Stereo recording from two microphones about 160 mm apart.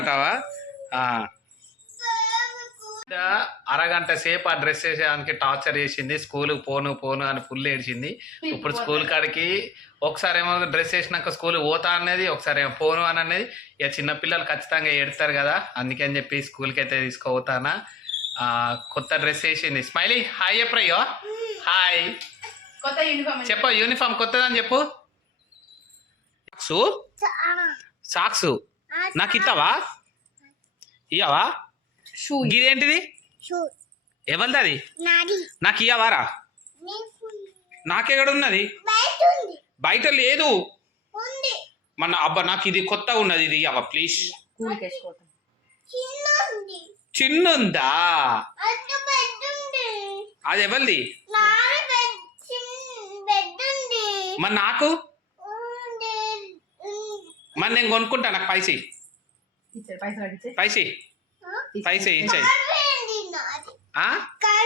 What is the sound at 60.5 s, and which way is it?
A man's voice, 20° right (ahead or behind).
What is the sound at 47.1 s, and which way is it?
A man's voice, 15° right (ahead or behind).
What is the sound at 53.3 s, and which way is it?
Child singing, 25° right (ahead or behind).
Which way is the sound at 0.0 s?
10° right (ahead or behind).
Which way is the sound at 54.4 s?
15° right (ahead or behind).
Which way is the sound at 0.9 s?
5° right (ahead or behind).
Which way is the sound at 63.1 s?
50° right (ahead or behind).